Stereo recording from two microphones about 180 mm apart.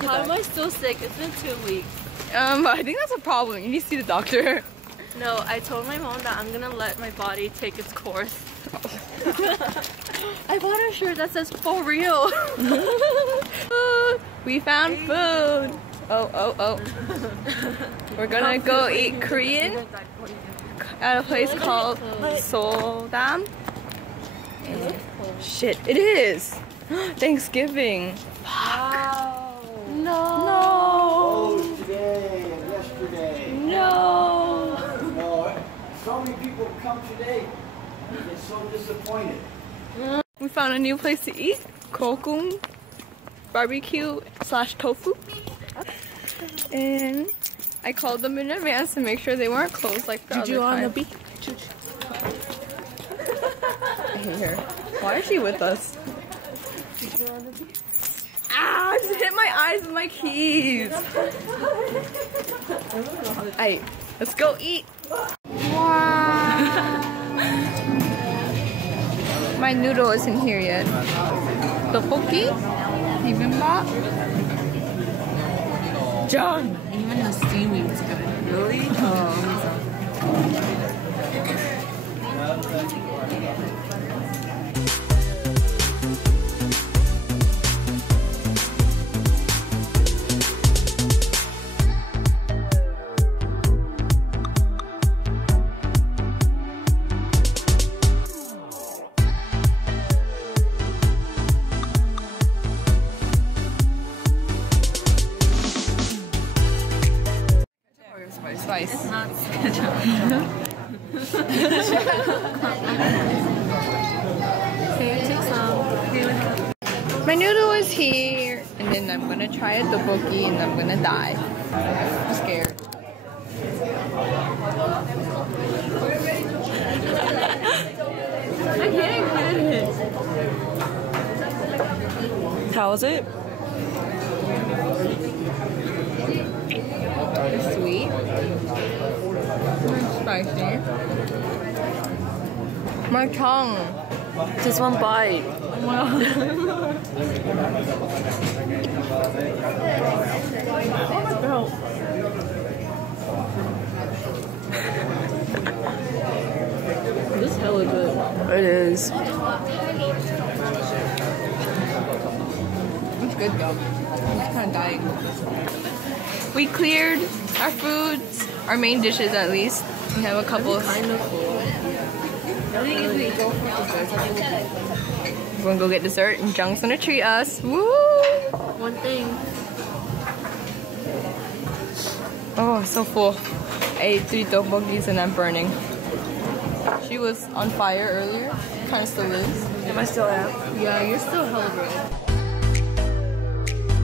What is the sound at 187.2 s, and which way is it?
Speech, 10° left (ahead or behind).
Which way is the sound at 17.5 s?
20° right (ahead or behind).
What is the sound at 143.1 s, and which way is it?
Speech, 50° right (ahead or behind).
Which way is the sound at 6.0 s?
15° left (ahead or behind).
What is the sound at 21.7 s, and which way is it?
Music, 5° right (ahead or behind).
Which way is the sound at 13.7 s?
10° left (ahead or behind).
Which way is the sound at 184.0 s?
10° left (ahead or behind).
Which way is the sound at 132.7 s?
35° right (ahead or behind).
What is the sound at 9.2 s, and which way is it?
Speech, 40° left (ahead or behind).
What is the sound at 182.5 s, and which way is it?
Speech, 10° right (ahead or behind).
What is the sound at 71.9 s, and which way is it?
Speech, 5° right (ahead or behind).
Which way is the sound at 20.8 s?
5° left (ahead or behind).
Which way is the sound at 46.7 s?
15° left (ahead or behind).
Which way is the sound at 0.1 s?
35° right (ahead or behind).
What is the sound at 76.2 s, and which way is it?
Speech, 10° right (ahead or behind).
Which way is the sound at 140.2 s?
Centre (ahead or behind).